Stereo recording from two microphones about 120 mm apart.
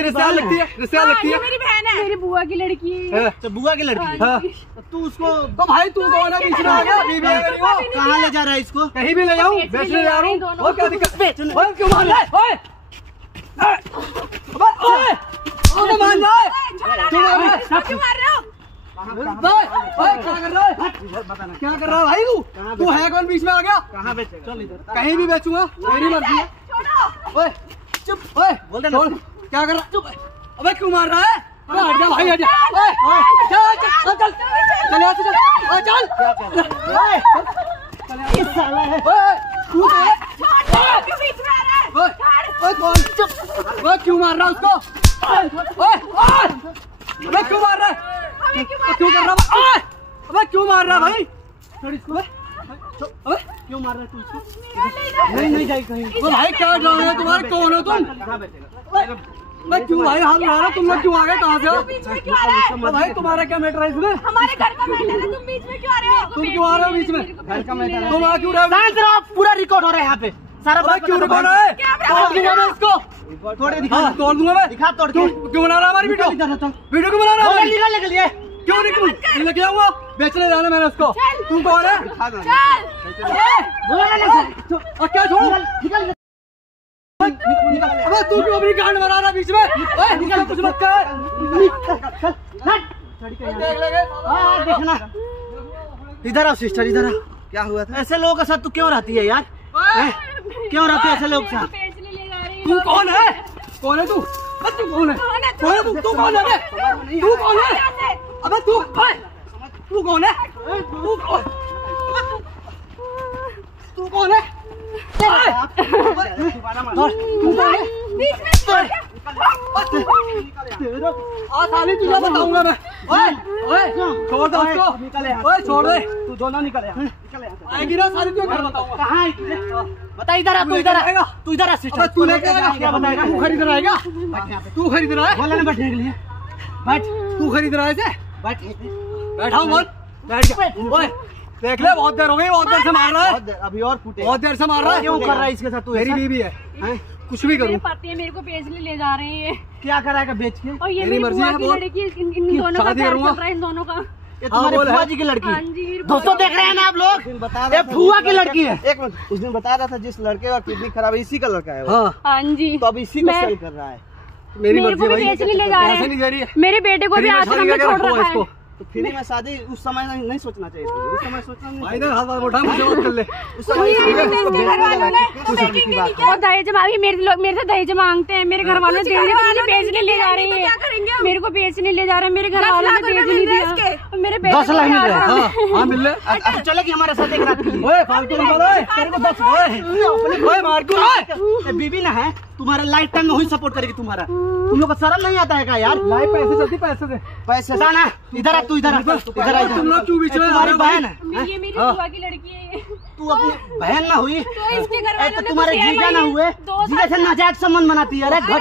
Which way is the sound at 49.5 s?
5° left (ahead or behind).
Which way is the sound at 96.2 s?
20° left (ahead or behind).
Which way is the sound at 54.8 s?
20° left (ahead or behind).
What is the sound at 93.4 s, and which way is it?
A man's voice, 25° left (ahead or behind).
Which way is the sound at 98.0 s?
20° left (ahead or behind).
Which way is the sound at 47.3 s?
20° left (ahead or behind).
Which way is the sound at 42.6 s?
20° left (ahead or behind).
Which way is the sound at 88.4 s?
15° left (ahead or behind).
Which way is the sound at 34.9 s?
20° left (ahead or behind).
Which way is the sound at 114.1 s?
35° right (ahead or behind).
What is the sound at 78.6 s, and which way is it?
A man's voice, 15° left (ahead or behind).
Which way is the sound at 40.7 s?
25° left (ahead or behind).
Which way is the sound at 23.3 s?
25° left (ahead or behind).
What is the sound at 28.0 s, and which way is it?
A man's voice, 30° left (ahead or behind).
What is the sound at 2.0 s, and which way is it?
A woman's voice, 5° left (ahead or behind).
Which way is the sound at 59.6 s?
15° left (ahead or behind).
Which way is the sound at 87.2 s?
20° left (ahead or behind).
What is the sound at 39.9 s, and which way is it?
Speech, 25° left (ahead or behind).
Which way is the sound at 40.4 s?
30° left (ahead or behind).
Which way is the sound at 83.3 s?
10° left (ahead or behind).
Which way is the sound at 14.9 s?
15° left (ahead or behind).